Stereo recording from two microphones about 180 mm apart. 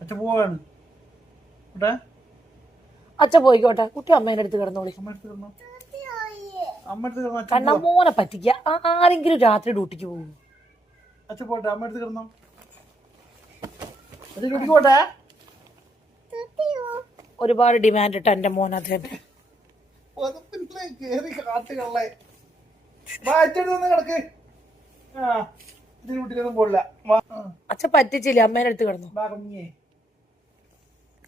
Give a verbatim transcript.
അച്ഛൻ പോവാണ്. അച്ഛൻ പോയിക്കോട്ടെ, കുട്ടി അമ്മേന്റെ അടുത്ത് കിടന്നോളി. കണ്ണമ്മോനെ പറ്റിക്ക. ആരെങ്കിലും രാത്രി ഡ്യൂട്ടിക്ക് പോകും. അച്ഛൻ പോട്ടെ, അമ്മ അടുത്ത് കിടന്നോ. ഡ്യൂട്ടിക്ക് പോട്ടെ. ഒരുപാട് ഡിമാൻഡ് ഇട്ട എന്റെ മോൻ അദ്ദേഹത്തെ അച്ഛൻ പറ്റിച്ചില്ല, അമ്മേന്റെ അടുത്ത് കിടന്നു.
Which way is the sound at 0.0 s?
15° left (ahead or behind).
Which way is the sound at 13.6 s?
20° right (ahead or behind).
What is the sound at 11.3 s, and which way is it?
Speech, 20° left (ahead or behind).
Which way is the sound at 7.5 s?
30° left (ahead or behind).